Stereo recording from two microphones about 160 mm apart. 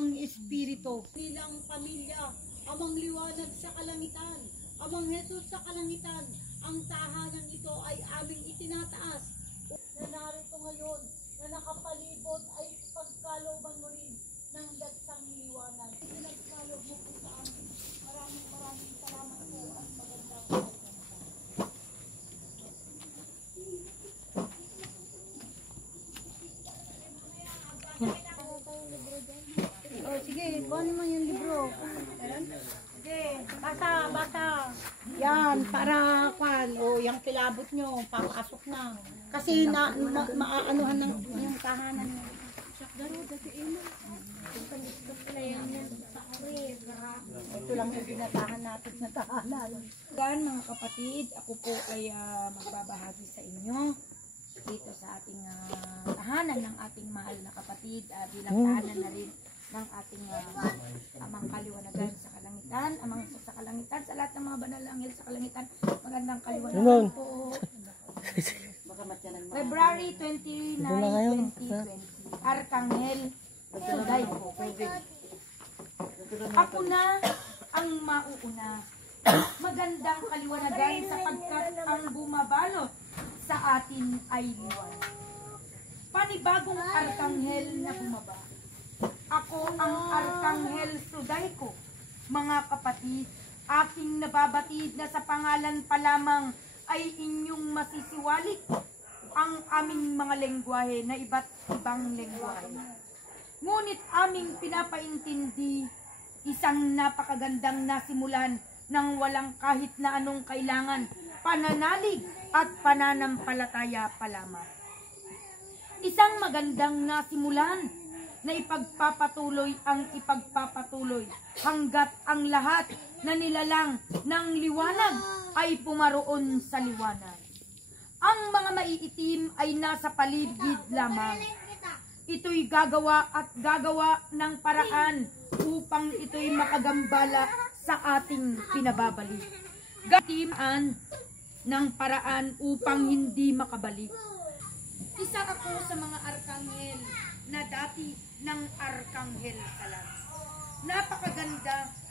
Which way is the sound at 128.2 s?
10° left (ahead or behind).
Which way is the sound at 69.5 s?
25° left (ahead or behind).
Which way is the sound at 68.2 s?
5° right (ahead or behind).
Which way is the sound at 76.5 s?
35° left (ahead or behind).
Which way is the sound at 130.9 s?
10° left (ahead or behind).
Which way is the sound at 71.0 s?
5° left (ahead or behind).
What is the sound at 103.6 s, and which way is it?
A woman's voice, 15° left (ahead or behind).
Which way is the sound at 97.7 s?
15° left (ahead or behind).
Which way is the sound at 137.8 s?
10° left (ahead or behind).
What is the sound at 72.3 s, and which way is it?
Speech, 30° left (ahead or behind).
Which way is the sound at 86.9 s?
30° left (ahead or behind).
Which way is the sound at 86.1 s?
35° left (ahead or behind).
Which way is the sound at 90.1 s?
15° left (ahead or behind).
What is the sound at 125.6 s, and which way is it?
A woman's voice, 10° left (ahead or behind).